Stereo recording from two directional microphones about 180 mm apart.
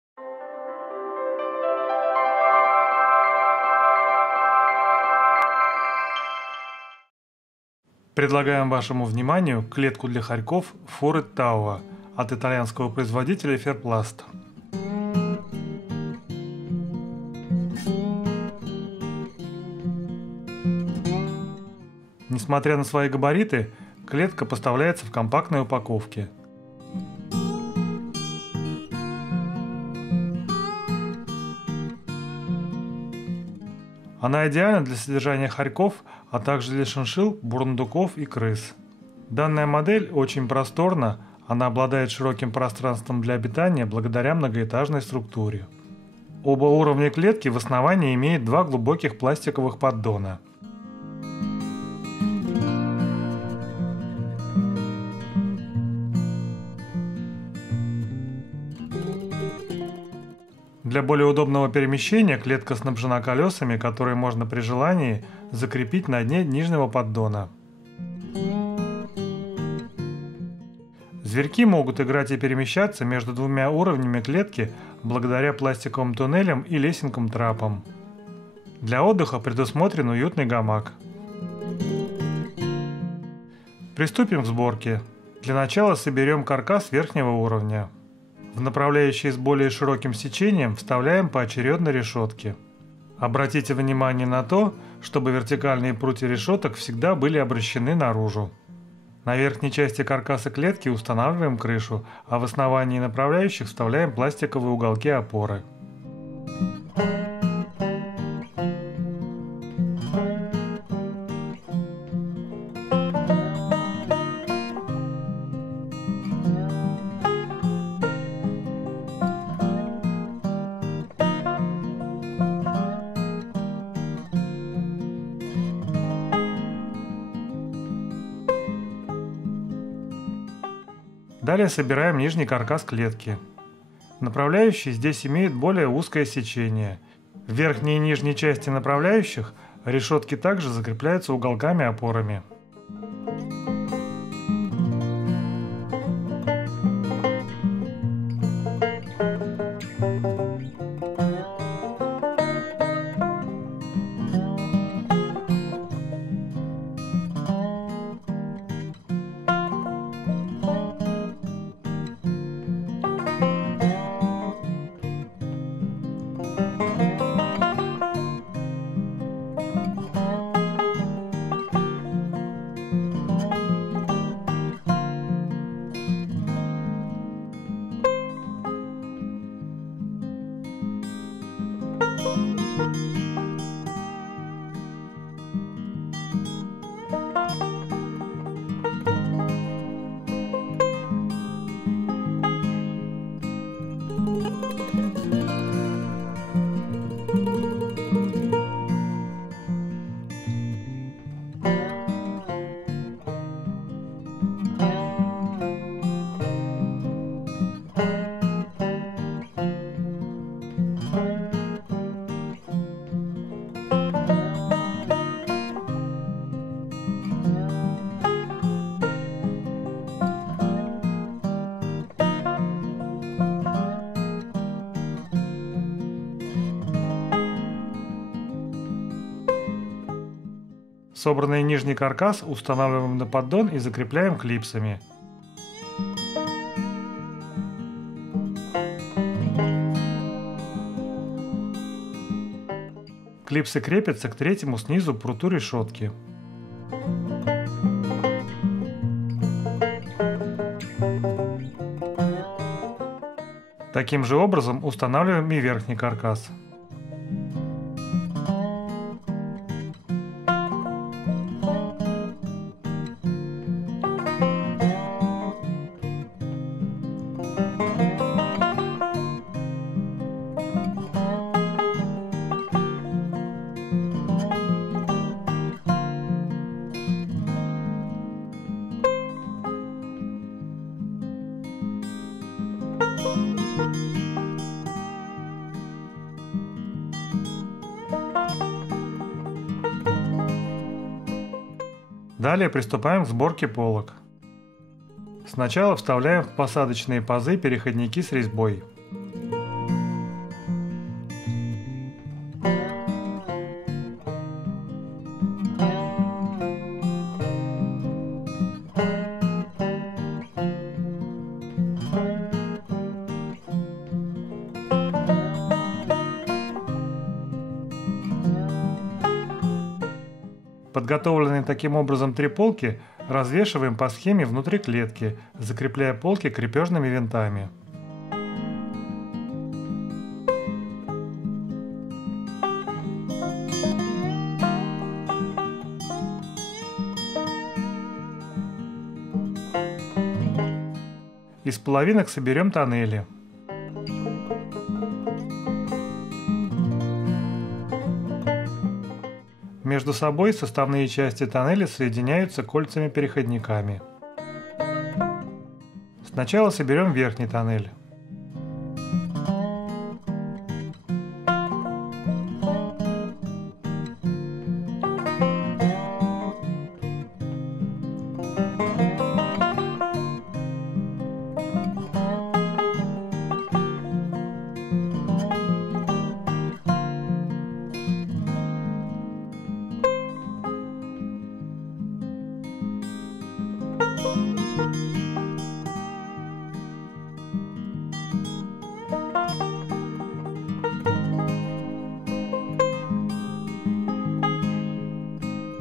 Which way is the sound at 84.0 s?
Centre (ahead or behind).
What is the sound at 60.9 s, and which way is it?
Speech, centre (ahead or behind).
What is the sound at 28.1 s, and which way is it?
Music, 70° left (ahead or behind).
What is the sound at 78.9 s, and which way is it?
Speech, centre (ahead or behind).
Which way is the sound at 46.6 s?
Centre (ahead or behind).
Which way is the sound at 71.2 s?
Centre (ahead or behind).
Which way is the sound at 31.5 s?
75° left (ahead or behind).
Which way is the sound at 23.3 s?
Centre (ahead or behind).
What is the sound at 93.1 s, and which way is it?
Speech, centre (ahead or behind).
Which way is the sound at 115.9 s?
70° left (ahead or behind).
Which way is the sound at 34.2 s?
Centre (ahead or behind).